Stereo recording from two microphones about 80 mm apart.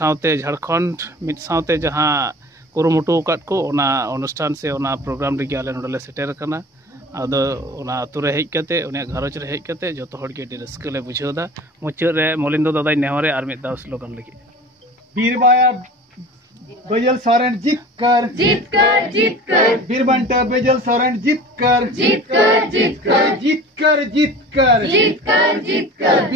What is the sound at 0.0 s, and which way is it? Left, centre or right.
Speech, right.